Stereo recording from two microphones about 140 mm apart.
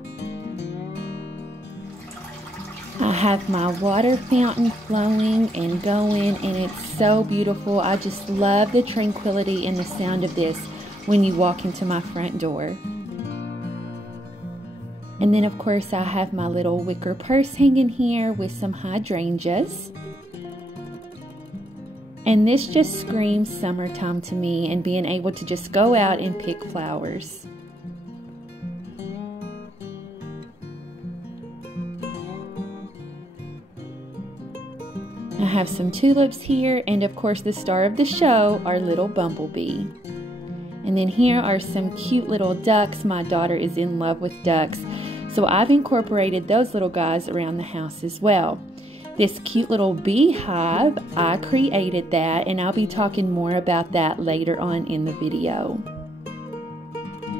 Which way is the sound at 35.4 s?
45° right (ahead or behind).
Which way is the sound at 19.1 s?
55° right (ahead or behind).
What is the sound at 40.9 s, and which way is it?
A woman's voice, 45° right (ahead or behind).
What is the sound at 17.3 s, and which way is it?
Speech, 50° right (ahead or behind).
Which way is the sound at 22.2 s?
50° right (ahead or behind).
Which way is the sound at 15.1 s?
50° right (ahead or behind).